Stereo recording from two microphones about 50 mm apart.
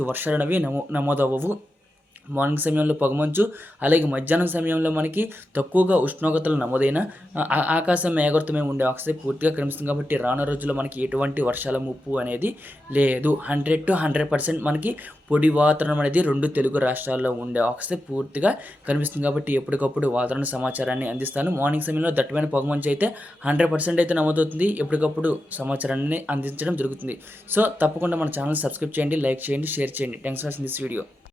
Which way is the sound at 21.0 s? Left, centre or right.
Right.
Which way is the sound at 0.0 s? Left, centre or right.
Right.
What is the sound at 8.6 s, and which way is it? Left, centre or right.
Speech, right.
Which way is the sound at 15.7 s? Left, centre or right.
Right.